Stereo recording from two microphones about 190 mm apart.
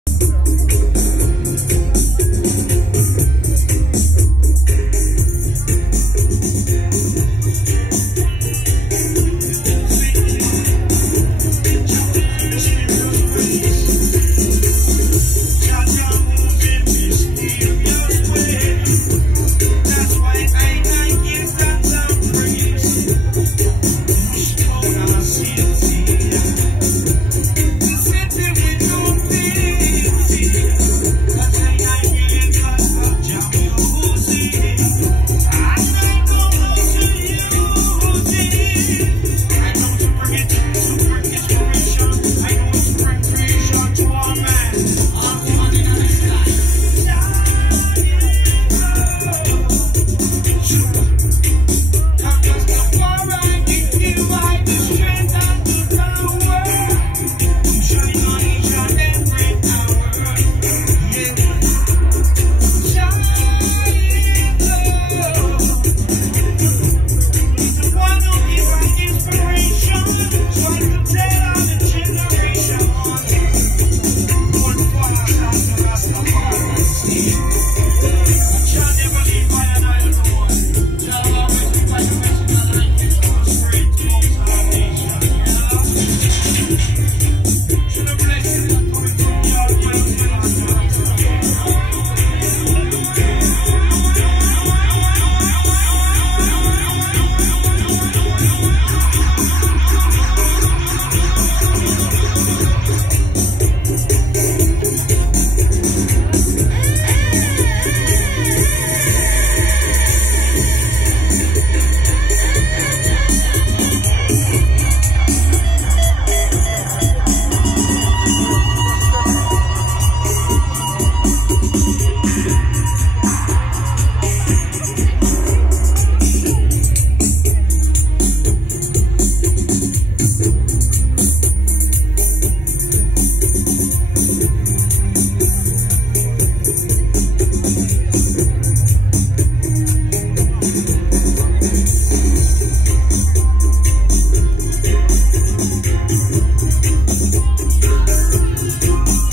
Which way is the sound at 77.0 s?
75° left (ahead or behind).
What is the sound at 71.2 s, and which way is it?
Music, 75° left (ahead or behind).